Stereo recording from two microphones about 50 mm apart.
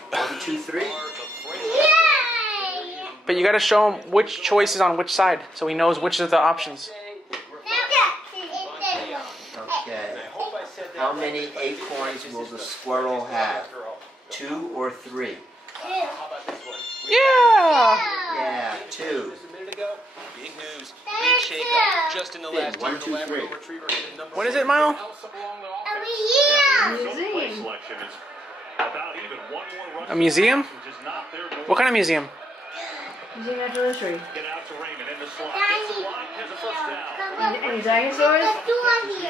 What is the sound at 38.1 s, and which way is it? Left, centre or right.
A woman's voice, right.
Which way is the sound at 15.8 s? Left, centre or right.
Centre.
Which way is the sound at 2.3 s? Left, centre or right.
Right.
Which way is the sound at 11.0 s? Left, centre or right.
Centre.